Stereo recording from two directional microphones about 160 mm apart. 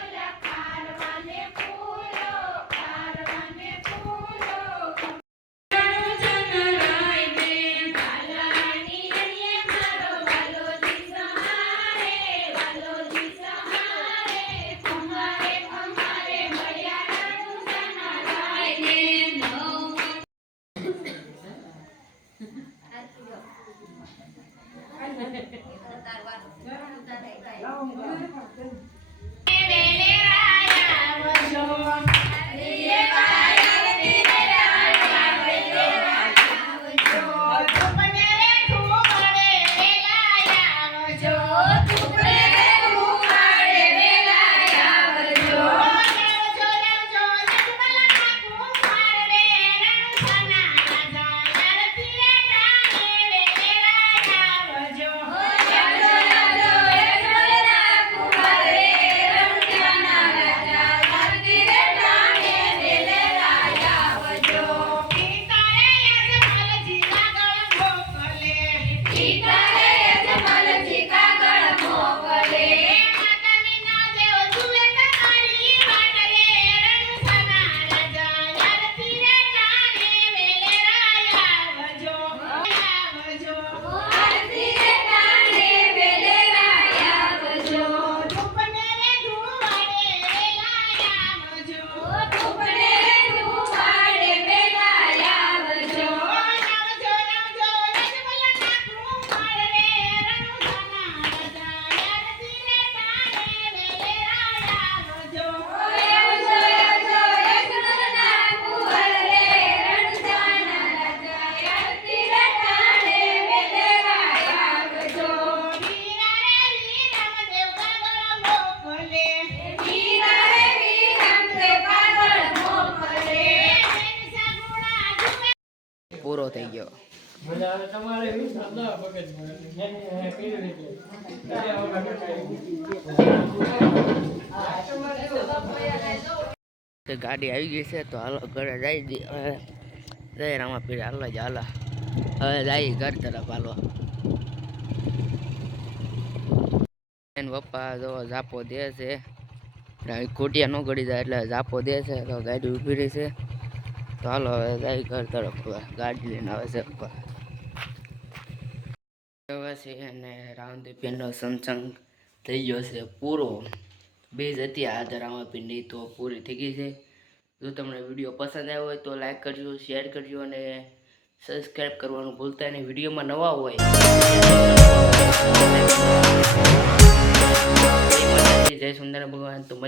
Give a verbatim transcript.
પૂરો થઈ ગયો. ગાડી આવી ગઈ છે તો હાલો ઘરે જઈ જઈ રામા પીર હાલો જ હાલો હવે જાય ઘર તરફ હાલો. પપ્પા જો ઝાપો દે છે, ખોટિયા ન ગળી જાય એટલે ઝાપો દે છે તો ગાડી ઊભી રહી છે તો હાલો હવે જાય ઘર તરફ. ગાડી લઈને આવે છે પપ્પા છે અને રામદેવપીરનો સત્સંગ થઈ ગયો છે પૂરો. બેઝ હતી આજે રામાપીરની તો પૂરી થઈ ગઈ છે. જો તમને વિડીયો પસંદ આવ્યો હોય તો લાઈક કરજો, શેર કરજો અને સબસ્ક્રાઈબ કરવાનું ભૂલતા નહીં. વિડીયોમાં નવા હોય જય સુંદર ભગવાન. તો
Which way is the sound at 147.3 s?
Centre (ahead or behind).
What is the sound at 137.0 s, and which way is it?
Speech, 15° left (ahead or behind).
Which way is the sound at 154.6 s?
35° left (ahead or behind).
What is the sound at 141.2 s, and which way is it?
Speech, 20° left (ahead or behind).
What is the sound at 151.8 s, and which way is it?
Speech, 25° left (ahead or behind).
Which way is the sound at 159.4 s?
Centre (ahead or behind).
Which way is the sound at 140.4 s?
5° left (ahead or behind).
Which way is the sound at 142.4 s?
35° left (ahead or behind).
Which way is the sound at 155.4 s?
Centre (ahead or behind).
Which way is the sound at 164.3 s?
10° left (ahead or behind).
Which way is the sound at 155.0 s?
20° left (ahead or behind).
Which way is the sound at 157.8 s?
10° right (ahead or behind).